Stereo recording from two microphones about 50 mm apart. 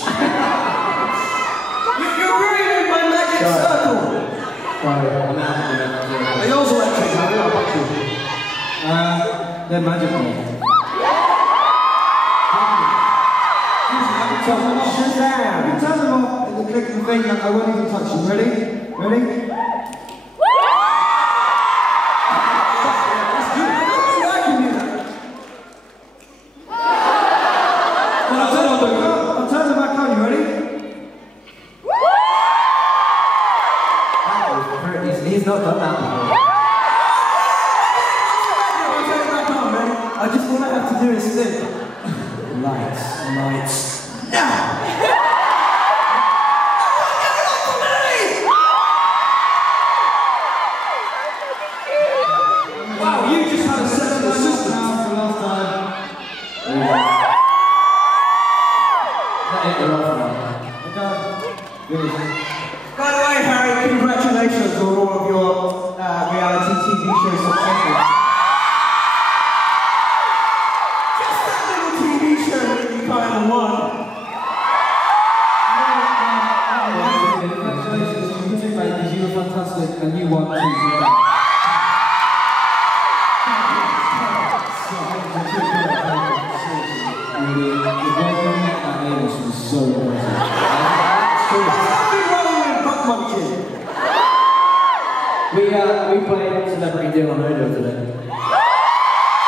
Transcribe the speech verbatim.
You're ruining my magic circle! Are yours electric? Uh, they're magical. Shazam! You can turn them off in the click of the finger. I won't even touch them. Ready? Ready? He's not done that before. I'll take it back on, man. I just all I have to do is sit. Lights, lights. Now! Wow, you just had a set of the system now for last time. That ain't the last one. We're done. By the way, Harry, congratulations on all of your uh, reality T V show successes. Just that little T V show that you kind of won. Congratulations to you two babies, you were fantastic and you won too. The was so We, uh, we played Celebrity Deal on Radio today.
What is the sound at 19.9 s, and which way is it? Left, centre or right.
Cheering, centre.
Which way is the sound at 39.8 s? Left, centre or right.
Left.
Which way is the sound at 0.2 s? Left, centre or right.
Centre.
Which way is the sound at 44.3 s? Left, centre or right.
Centre.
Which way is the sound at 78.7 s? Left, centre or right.
Centre.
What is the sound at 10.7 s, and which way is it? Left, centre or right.
Crowd, centre.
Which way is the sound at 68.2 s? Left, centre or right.
Centre.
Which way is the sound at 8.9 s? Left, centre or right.
Centre.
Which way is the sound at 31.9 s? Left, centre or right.
Left.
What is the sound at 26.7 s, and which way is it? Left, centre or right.
Snicker, left.